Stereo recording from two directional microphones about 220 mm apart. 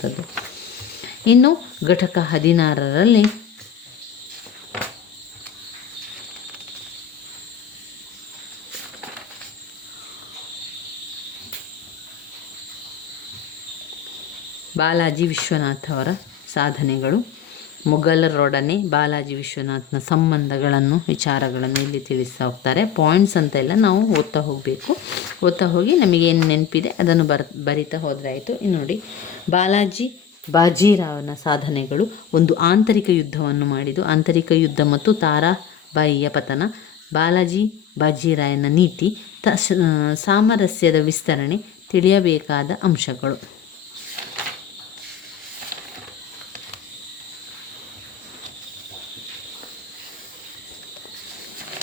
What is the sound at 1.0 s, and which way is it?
Speech, 50° left (ahead or behind).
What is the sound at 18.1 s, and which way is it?
Speech, 50° left (ahead or behind).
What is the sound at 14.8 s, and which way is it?
Speech, 55° left (ahead or behind).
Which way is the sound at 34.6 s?
55° left (ahead or behind).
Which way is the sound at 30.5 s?
15° left (ahead or behind).